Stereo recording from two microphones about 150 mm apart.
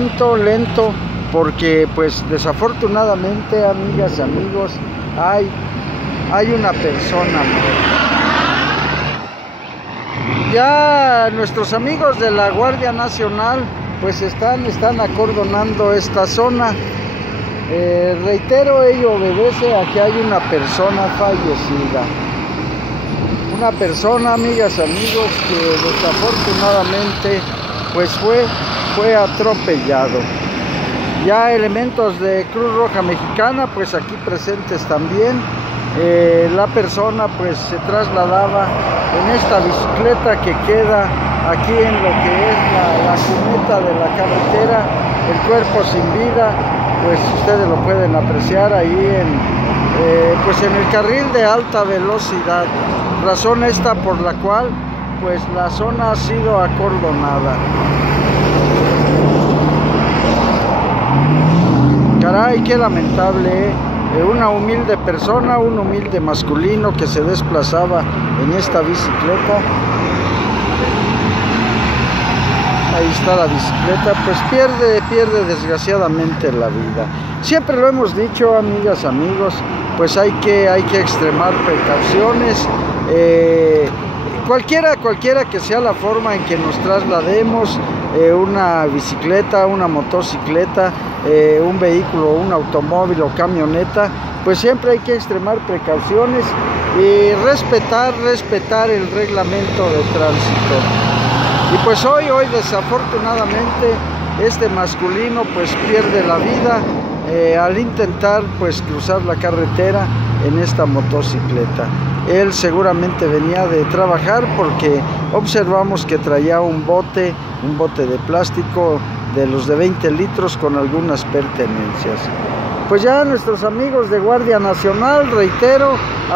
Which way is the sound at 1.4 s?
5° left (ahead or behind).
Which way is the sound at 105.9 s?
65° left (ahead or behind).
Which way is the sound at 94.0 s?
5° right (ahead or behind).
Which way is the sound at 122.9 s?
15° right (ahead or behind).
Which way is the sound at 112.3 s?
5° left (ahead or behind).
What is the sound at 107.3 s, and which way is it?
Speech, centre (ahead or behind).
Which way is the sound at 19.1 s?
50° left (ahead or behind).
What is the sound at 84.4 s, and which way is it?
Speech, 5° left (ahead or behind).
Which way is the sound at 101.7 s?
Centre (ahead or behind).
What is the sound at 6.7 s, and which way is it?
Speech, 60° left (ahead or behind).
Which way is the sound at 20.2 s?
15° left (ahead or behind).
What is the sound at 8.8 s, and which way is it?
Vehicle, 40° right (ahead or behind).